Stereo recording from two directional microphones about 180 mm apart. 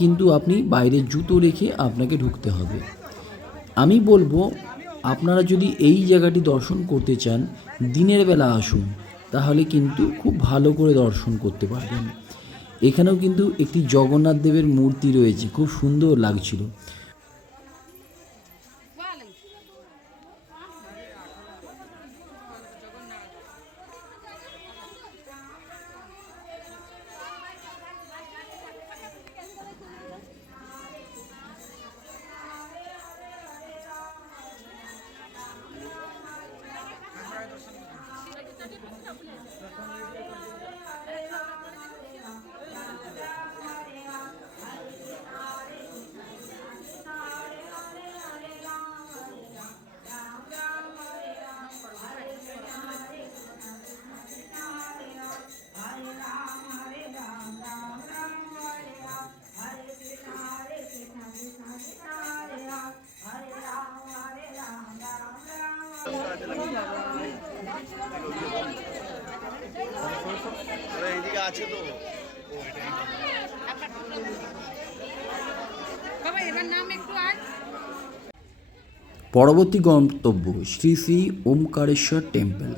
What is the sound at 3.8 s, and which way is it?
A man's voice, 30° left (ahead or behind).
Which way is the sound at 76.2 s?
50° right (ahead or behind).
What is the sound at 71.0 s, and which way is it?
Speech, 20° right (ahead or behind).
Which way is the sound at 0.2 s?
25° left (ahead or behind).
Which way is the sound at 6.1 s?
25° left (ahead or behind).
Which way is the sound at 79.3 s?
15° left (ahead or behind).